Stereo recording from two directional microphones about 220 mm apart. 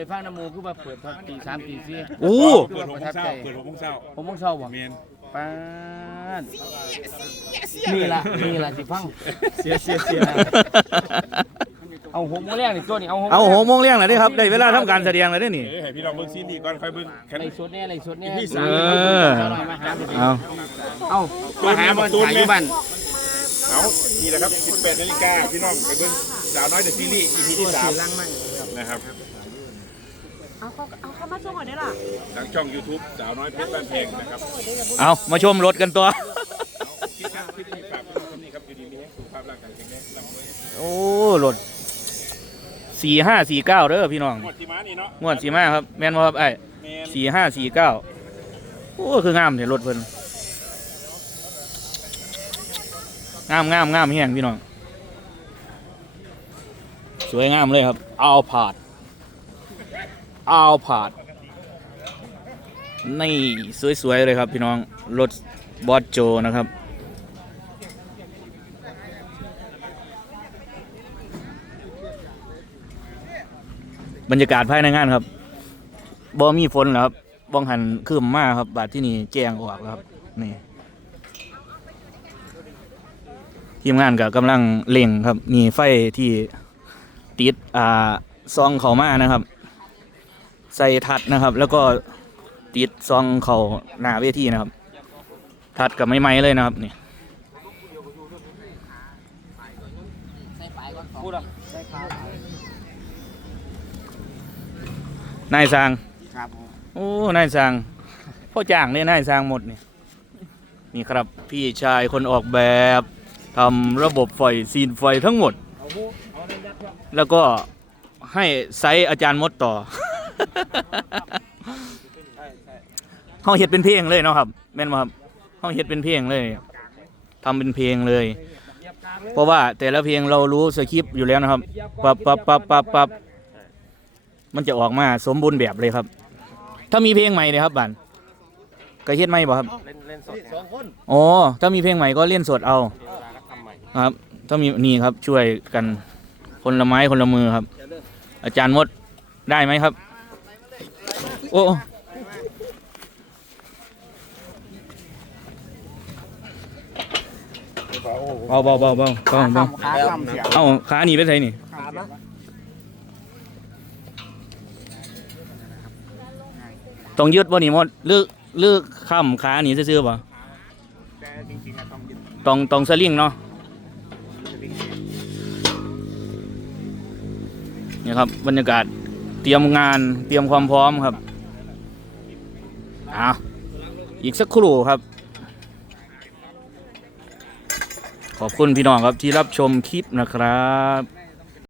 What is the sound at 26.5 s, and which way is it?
Speech, 45° right (ahead or behind).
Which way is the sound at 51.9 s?
Centre (ahead or behind).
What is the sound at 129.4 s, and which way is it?
Speech, 5° right (ahead or behind).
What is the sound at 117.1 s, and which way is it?
Speech, 5° left (ahead or behind).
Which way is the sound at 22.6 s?
55° left (ahead or behind).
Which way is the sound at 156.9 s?
30° left (ahead or behind).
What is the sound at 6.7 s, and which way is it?
Speech, 35° left (ahead or behind).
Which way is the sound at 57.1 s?
25° right (ahead or behind).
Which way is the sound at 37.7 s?
15° right (ahead or behind).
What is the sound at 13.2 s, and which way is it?
Speech, 15° right (ahead or behind).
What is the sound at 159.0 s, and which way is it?
Speech, 45° left (ahead or behind).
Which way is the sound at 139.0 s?
15° right (ahead or behind).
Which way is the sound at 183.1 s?
10° right (ahead or behind).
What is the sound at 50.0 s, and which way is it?
Snake, centre (ahead or behind).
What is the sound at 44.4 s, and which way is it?
Speech, 25° right (ahead or behind).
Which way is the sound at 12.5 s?
5° left (ahead or behind).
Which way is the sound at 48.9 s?
10° left (ahead or behind).